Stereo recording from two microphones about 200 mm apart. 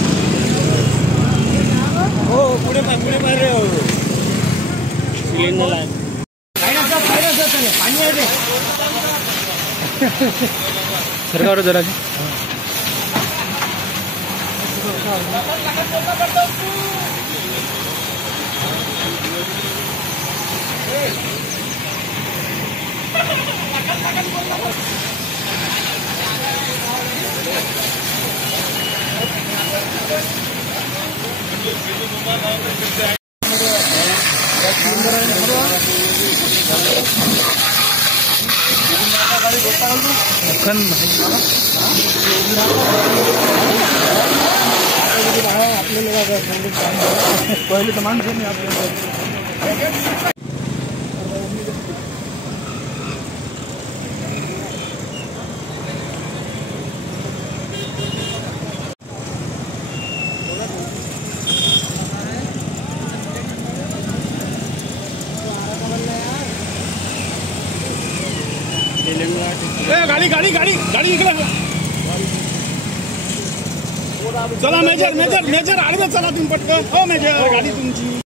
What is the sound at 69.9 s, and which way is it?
Speech, 30° right (ahead or behind).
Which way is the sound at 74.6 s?
35° right (ahead or behind).